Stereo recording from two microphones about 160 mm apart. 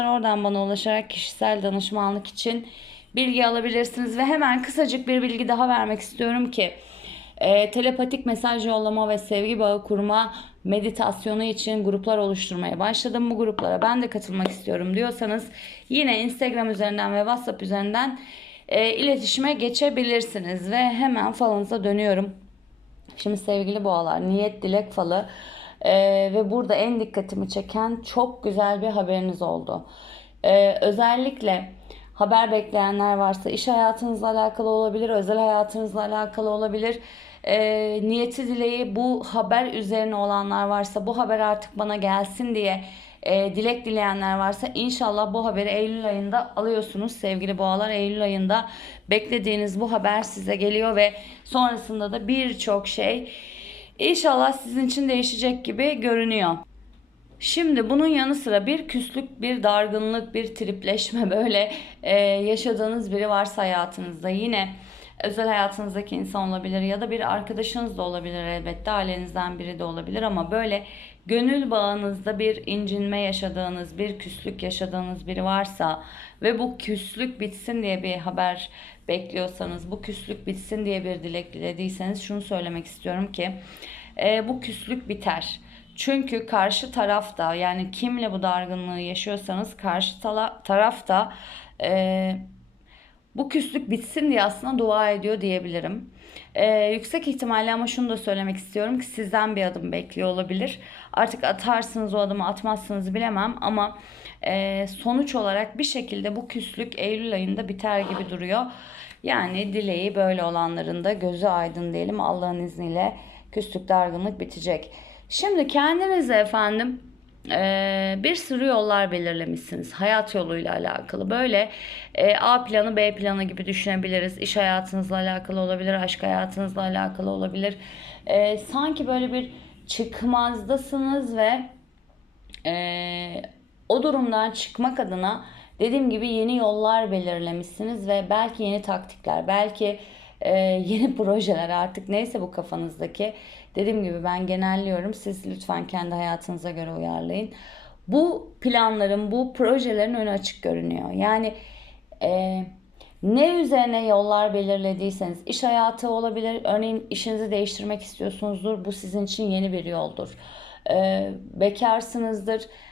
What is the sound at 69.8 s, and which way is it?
A woman's voice, 15° right (ahead or behind).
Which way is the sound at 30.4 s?
40° right (ahead or behind).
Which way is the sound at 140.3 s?
30° right (ahead or behind).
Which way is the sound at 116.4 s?
25° right (ahead or behind).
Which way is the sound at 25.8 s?
40° right (ahead or behind).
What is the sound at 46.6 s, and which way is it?
Speech, 20° right (ahead or behind).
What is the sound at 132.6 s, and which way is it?
Speech, 20° right (ahead or behind).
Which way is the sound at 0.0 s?
30° right (ahead or behind).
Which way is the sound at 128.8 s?
30° right (ahead or behind).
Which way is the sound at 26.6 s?
25° right (ahead or behind).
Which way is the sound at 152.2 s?
30° right (ahead or behind).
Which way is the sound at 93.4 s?
20° right (ahead or behind).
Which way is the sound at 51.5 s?
10° right (ahead or behind).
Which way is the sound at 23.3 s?
30° right (ahead or behind).